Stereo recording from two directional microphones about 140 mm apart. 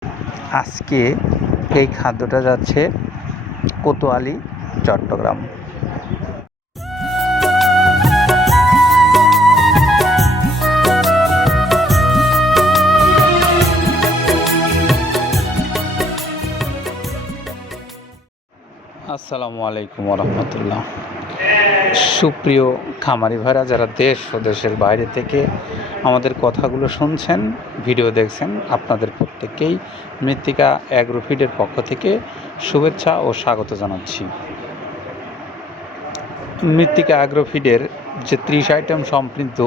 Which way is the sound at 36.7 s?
35° left (ahead or behind).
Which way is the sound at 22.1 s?
40° left (ahead or behind).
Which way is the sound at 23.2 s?
30° left (ahead or behind).